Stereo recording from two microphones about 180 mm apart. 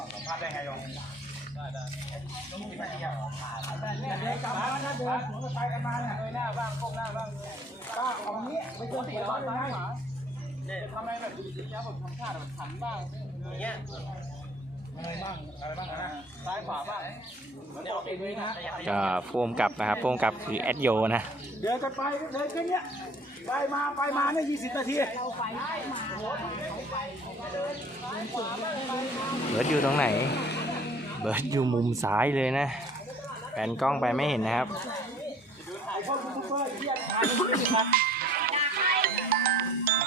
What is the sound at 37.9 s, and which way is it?
Music, 55° right (ahead or behind).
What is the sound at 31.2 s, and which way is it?
Speech, 10° right (ahead or behind).